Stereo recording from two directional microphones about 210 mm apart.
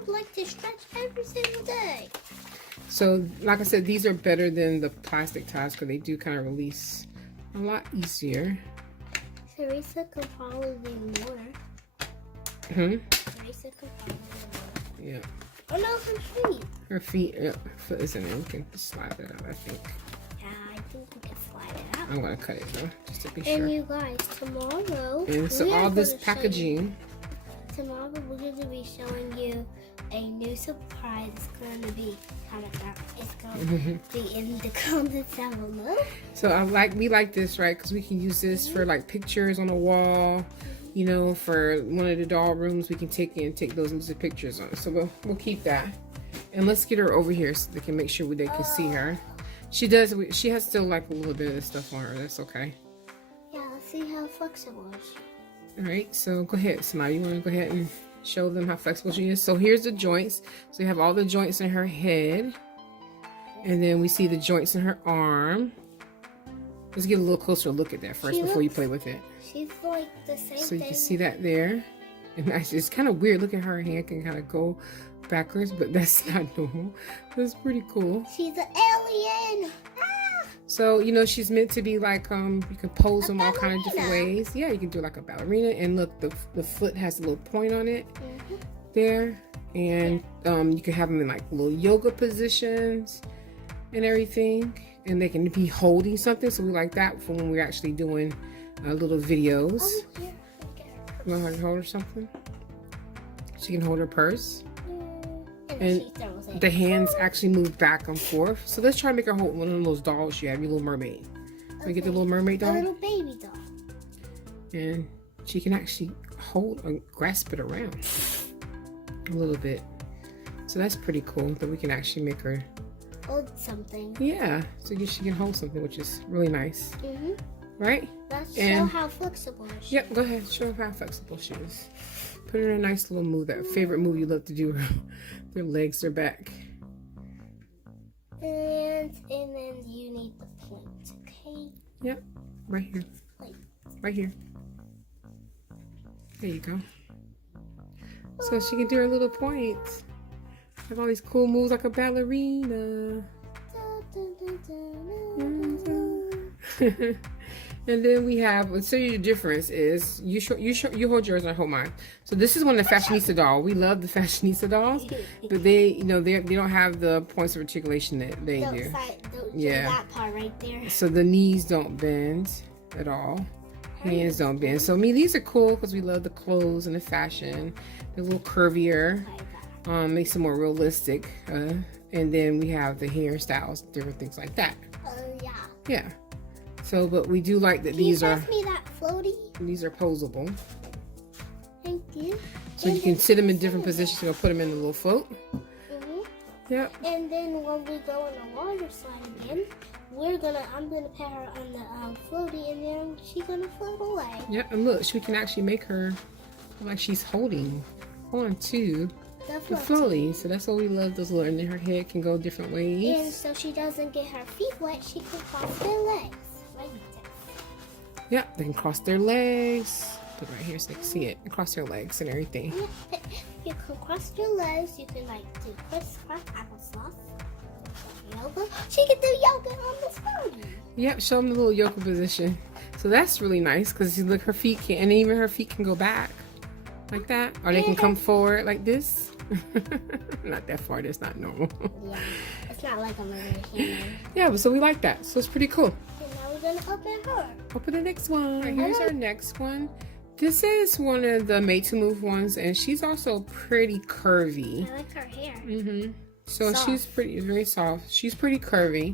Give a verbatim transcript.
like to stretch every single day. So, like I said, these are better than the plastic ties because they do kind of release a lot easier. Teresa could probably be more. Hmm? Teresa could probably be more. Yeah. Oh no, her feet. Her feet, yeah, her foot isn't in. We can slide it out, I think. Yeah, I think we can slide it out. I'm going to cut it though, just to be sure. And you guys, tomorrow. And so all this packaging. Tomorrow we're going to be showing you a new surprise. It's going to be kind of it's going to be in the comments down below. So I like we like this, right? Because we can use this mm-hmm. for like pictures on the wall. You know, for one of the doll rooms, we can take in take those and pictures on. So we'll we'll keep that. And let's get her over here so they can make sure they can see her. She does. She has still like a little bit of this stuff on her. That's okay. Yeah, let's see how flexible she is. All right, so go ahead, Smile. You want to go ahead and show them how flexible she is? So here's the joints. So you have all the joints in her head. And then we see the joints in her arm. Let's get a little closer look at that first she before looks, you play with it. She's like the same So you thing. Can see that there. And it's kind of weird. Look at her hand can kind of go backwards, but that's not normal. That's pretty cool. She's an alien. So, you know, she's meant to be like, um, you can pose them all kind of different ways. Yeah, you can do like a ballerina. And look, the, the foot has a little point on it mm-hmm. there. And um, you can have them in like little yoga positions and everything. And they can be holding something. So we like that for when we're actually doing uh, little videos. Oh, yeah. You want her to hold her something? She can hold her purse. And the hands actually move back and forth. So let's try to make her hold one of those dolls you have, your Little Mermaid. So okay. We get the Little Mermaid doll. A little baby doll. And she can actually hold and grasp it around a little bit. So that's pretty cool that we can actually make her hold something. Yeah, so she can hold something, which is really nice. Mm-hmm. Right? Let's and, show how flexible she is. Yep, go ahead. Show how flexible she is. Put her in a nice little move, that favorite move you love to do. Their legs are back. And and then you need the point, okay? Yep, right here. Like, right here. There you go. So she can do her little points. Have all these cool moves like a ballerina. And then we have, let's show you the difference is, you show, you show, you hold yours and I hold mine. So this is one of the Fashionista doll. We love the Fashionista dolls, but they, you know, they they don't have the points of articulation that they don't do. Side, don't yeah. That part right there. So the knees don't bend at all. Hands don't bend. So I mean, these are cool because we love the clothes and the fashion. They're a little curvier. Um, makes them more realistic. Uh, and then we have the hairstyles, different things like that. Oh uh, yeah. Yeah. So, but we do like that. Can these you pass are. Me that floaty? These are posable. Thank you. So and you can sit them in different positions. You'll put them in the little float. Mm-hmm. Yep. And then when we go on the water slide again, we're gonna. I'm gonna put her on the um, floaty, and then she's gonna float away. Yep. And look, we can actually make her like she's holding on to the, the floaty. So that's what we love. Those little, and then her head can go different ways. And so she doesn't get her feet wet, she can cross their legs. Yep, they can cross their legs. Put it right here so they can see it. And cross their legs and everything. Yeah, you can cross your legs. You can like do crisscross applesauce. Yoga. She can do yoga on the phone. Yep, show them the little yoga position. So that's really nice because you look, her feet can, and even her feet can go back like that, or they can come forward like this. Not that far. That's not normal. Yeah, it's not like a mermaid. Yeah, but so we like that. So it's pretty cool. Gonna open her. Open the next one. Right, here's our next one. This is one of the Made to Move ones, and she's also pretty curvy. I like her hair. Mm-hmm. So soft. She's pretty, very soft. She's pretty curvy.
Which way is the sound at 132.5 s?
45° right (ahead or behind).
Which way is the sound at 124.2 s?
50° right (ahead or behind).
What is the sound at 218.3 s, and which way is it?
Speech, 45° right (ahead or behind).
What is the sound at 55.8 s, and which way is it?
Speech, 50° right (ahead or behind).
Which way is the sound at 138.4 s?
40° left (ahead or behind).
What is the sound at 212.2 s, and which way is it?
A woman's voice, 45° right (ahead or behind).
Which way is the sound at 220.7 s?
45° right (ahead or behind).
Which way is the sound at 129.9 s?
50° right (ahead or behind).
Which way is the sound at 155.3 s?
Centre (ahead or behind).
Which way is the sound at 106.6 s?
50° right (ahead or behind).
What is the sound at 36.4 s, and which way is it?
Speech, 50° right (ahead or behind).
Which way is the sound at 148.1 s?
45° right (ahead or behind).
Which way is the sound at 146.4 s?
40° right (ahead or behind).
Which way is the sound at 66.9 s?
50° right (ahead or behind).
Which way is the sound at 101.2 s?
55° right (ahead or behind).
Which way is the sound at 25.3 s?
55° right (ahead or behind).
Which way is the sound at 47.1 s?
50° right (ahead or behind).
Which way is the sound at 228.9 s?
40° left (ahead or behind).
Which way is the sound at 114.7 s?
50° right (ahead or behind).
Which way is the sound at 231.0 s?
45° right (ahead or behind).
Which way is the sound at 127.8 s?
45° right (ahead or behind).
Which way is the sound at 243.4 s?
35° right (ahead or behind).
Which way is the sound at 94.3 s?
50° right (ahead or behind).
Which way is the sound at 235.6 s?
50° right (ahead or behind).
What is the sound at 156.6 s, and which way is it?
Speech, 45° right (ahead or behind).